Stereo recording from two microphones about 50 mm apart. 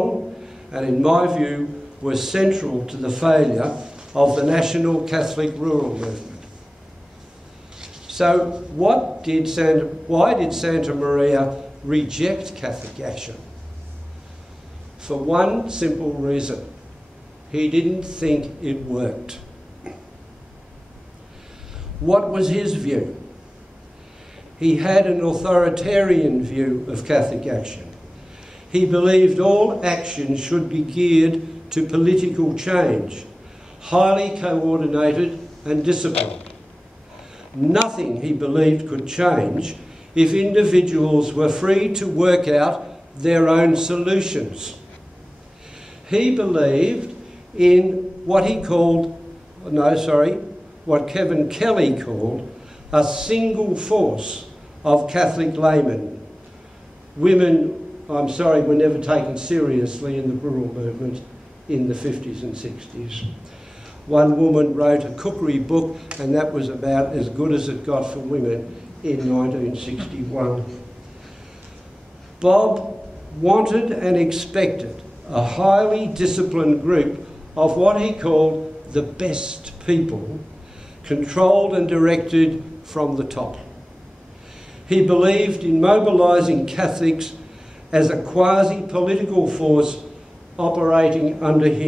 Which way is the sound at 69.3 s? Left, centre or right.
Centre.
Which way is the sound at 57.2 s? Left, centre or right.
Centre.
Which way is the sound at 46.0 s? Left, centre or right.
Centre.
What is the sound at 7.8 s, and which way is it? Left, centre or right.
A man's voice, centre.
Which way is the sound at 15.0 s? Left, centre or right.
Centre.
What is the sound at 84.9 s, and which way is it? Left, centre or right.
A man's voice, centre.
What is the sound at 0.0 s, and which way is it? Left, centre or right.
A man's voice, centre.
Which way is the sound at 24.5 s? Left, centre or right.
Centre.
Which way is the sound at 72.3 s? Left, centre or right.
Centre.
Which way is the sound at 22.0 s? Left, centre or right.
Centre.